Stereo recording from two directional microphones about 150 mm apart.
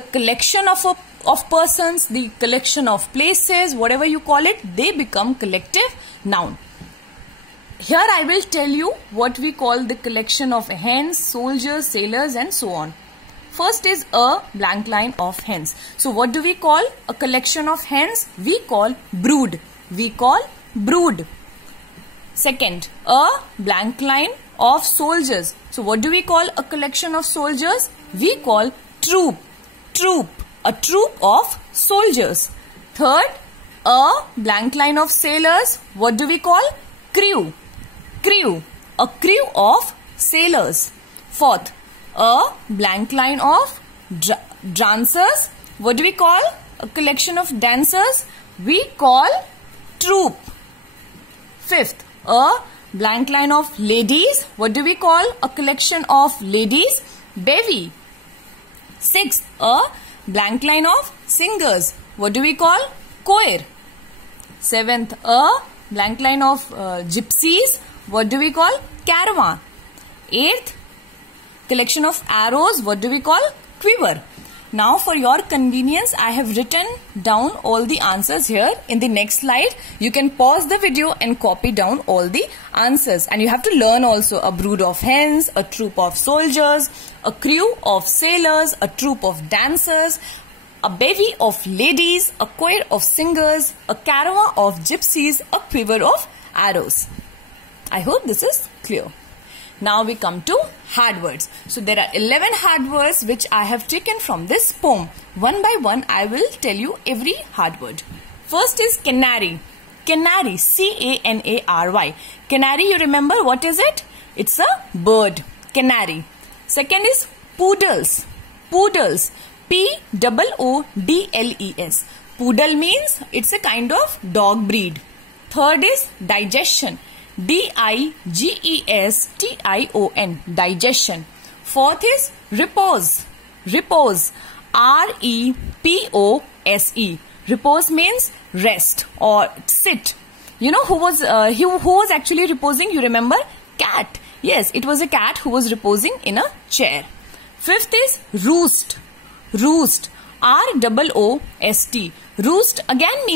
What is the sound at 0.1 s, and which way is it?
A woman's voice, 45° left (ahead or behind).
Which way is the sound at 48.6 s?
25° left (ahead or behind).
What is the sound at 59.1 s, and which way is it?
A woman's voice, 40° left (ahead or behind).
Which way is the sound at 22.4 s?
40° left (ahead or behind).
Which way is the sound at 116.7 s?
40° left (ahead or behind).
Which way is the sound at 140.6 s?
35° left (ahead or behind).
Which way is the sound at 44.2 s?
40° left (ahead or behind).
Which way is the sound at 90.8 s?
45° left (ahead or behind).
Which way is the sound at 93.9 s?
45° left (ahead or behind).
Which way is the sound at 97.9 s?
55° left (ahead or behind).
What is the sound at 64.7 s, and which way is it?
A woman's voice, 30° left (ahead or behind).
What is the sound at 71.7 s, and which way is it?
A woman's voice, 40° left (ahead or behind).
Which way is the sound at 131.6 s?
50° left (ahead or behind).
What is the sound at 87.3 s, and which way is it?
Speech, 35° left (ahead or behind).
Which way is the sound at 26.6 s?
25° left (ahead or behind).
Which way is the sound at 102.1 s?
60° left (ahead or behind).